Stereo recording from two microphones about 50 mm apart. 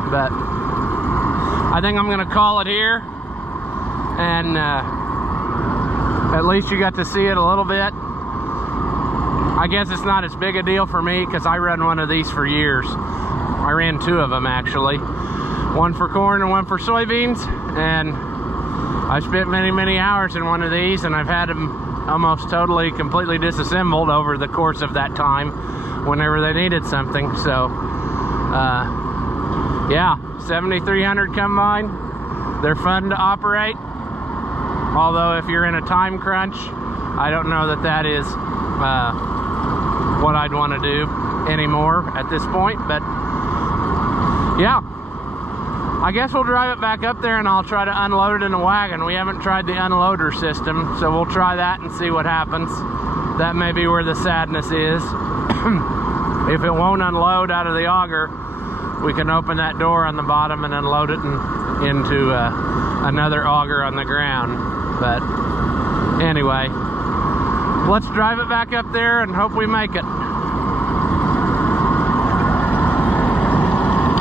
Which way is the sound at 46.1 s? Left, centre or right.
Right.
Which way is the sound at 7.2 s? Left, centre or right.
Left.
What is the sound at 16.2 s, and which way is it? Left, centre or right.
Speech, right.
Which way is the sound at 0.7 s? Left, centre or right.
Left.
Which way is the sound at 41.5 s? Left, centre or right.
Right.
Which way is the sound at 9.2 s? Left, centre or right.
Left.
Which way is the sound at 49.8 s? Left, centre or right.
Right.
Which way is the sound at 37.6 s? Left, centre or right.
Right.